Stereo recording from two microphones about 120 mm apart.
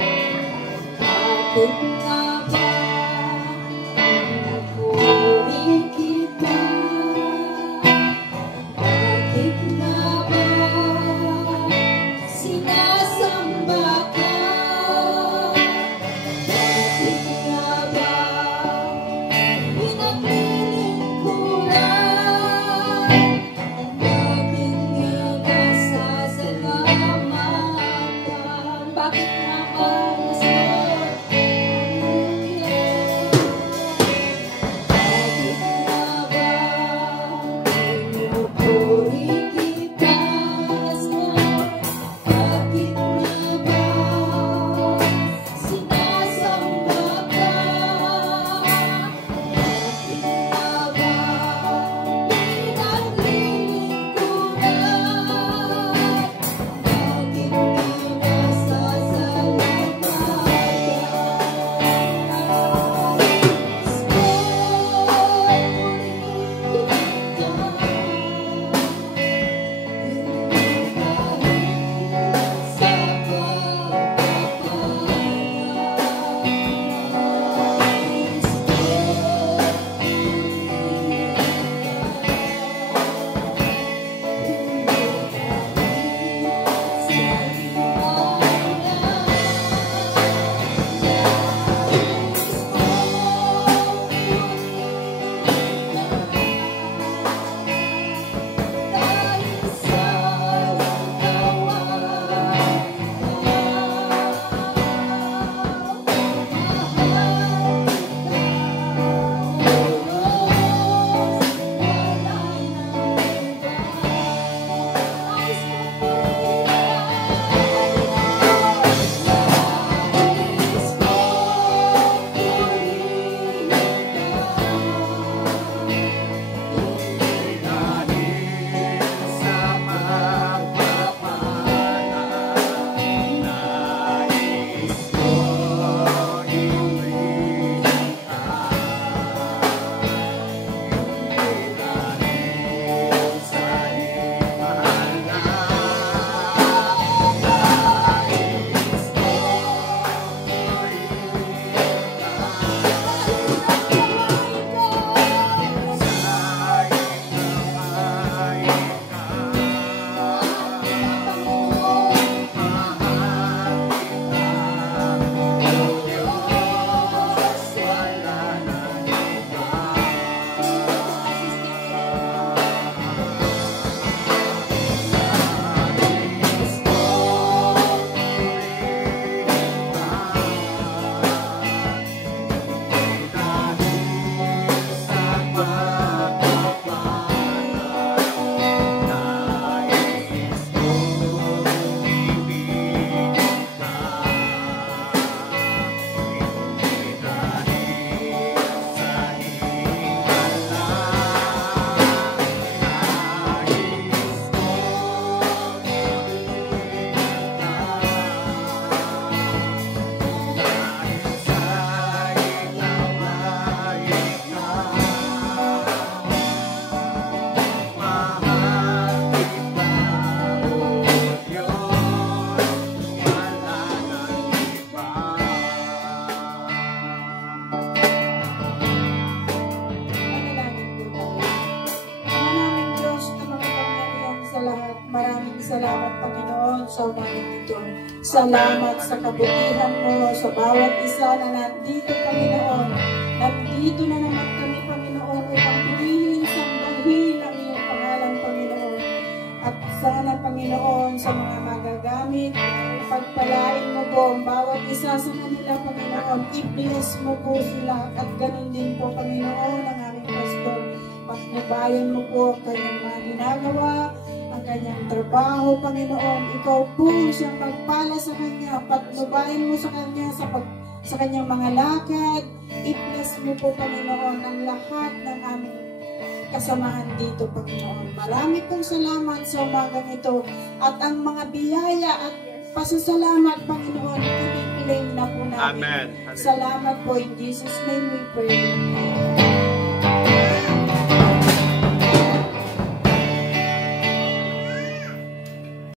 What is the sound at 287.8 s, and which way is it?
Music, 40° right (ahead or behind).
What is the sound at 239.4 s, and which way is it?
Music, 45° right (ahead or behind).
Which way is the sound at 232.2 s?
40° right (ahead or behind).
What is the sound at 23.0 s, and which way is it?
Music, 40° right (ahead or behind).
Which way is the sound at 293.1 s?
45° right (ahead or behind).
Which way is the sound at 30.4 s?
40° right (ahead or behind).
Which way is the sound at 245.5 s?
40° right (ahead or behind).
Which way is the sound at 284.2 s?
40° right (ahead or behind).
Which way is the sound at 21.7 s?
40° right (ahead or behind).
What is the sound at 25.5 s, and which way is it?
Music, 40° right (ahead or behind).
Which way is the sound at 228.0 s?
40° right (ahead or behind).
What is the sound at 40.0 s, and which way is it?
Music, 40° right (ahead or behind).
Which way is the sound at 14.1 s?
40° right (ahead or behind).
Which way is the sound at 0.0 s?
40° right (ahead or behind).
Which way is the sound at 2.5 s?
45° right (ahead or behind).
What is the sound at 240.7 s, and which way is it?
A woman's voice, 40° right (ahead or behind).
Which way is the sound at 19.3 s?
40° right (ahead or behind).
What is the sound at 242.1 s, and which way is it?
Speech, 40° right (ahead or behind).